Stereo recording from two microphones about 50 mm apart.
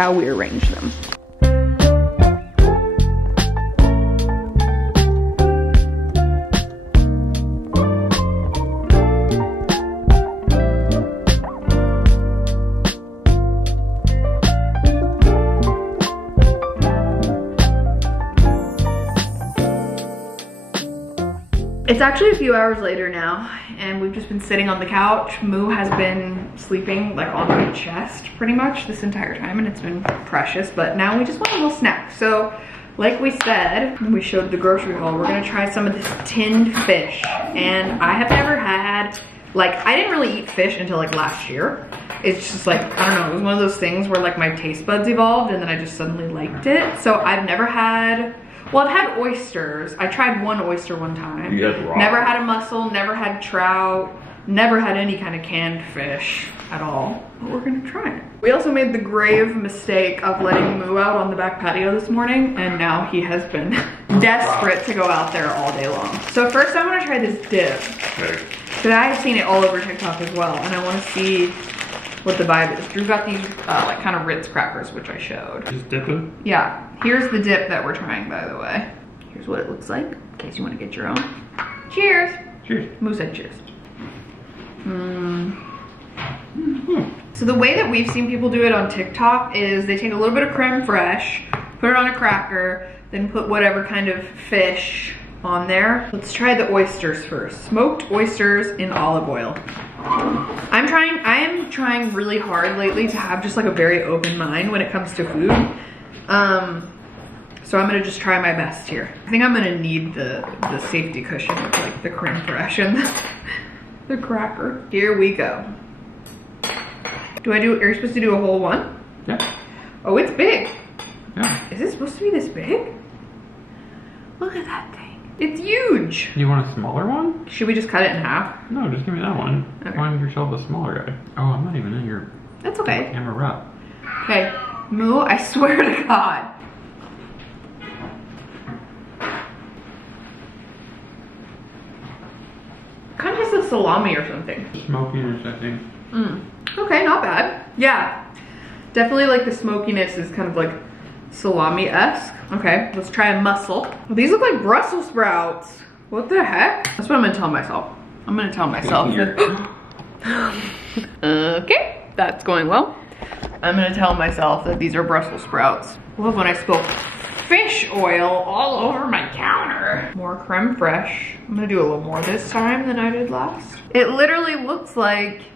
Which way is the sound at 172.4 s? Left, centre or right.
Left.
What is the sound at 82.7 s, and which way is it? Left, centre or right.
A woman's voice, left.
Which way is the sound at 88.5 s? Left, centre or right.
Centre.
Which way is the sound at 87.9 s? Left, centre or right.
Left.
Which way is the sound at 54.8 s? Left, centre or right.
Centre.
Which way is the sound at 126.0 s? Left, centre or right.
Left.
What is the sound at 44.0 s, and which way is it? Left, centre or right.
A woman's voice, left.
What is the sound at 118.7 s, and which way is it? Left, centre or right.
Dishes, left.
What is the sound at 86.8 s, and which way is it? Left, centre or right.
A woman's voice, left.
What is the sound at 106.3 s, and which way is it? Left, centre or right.
Speech, centre.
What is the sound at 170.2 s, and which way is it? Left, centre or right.
Speech, centre.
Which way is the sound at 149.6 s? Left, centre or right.
Right.